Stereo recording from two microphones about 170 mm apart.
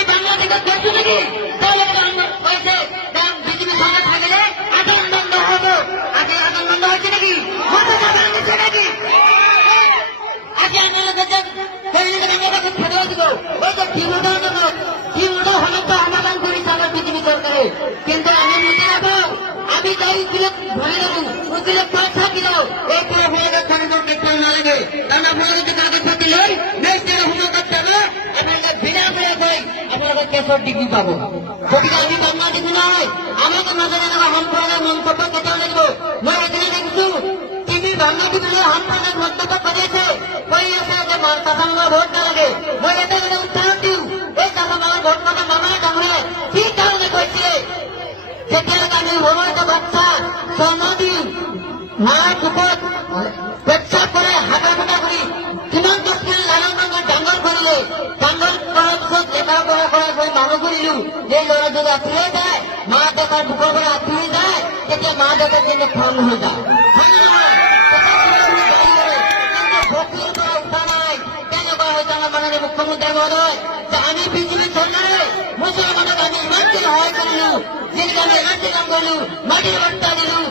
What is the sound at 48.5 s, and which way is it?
Music, 20° left (ahead or behind).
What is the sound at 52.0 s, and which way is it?
A man's voice, 20° left (ahead or behind).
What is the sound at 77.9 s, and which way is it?
Speech, 25° left (ahead or behind).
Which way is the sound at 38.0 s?
25° left (ahead or behind).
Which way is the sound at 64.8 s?
20° left (ahead or behind).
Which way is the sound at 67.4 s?
90° left.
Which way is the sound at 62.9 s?
20° left (ahead or behind).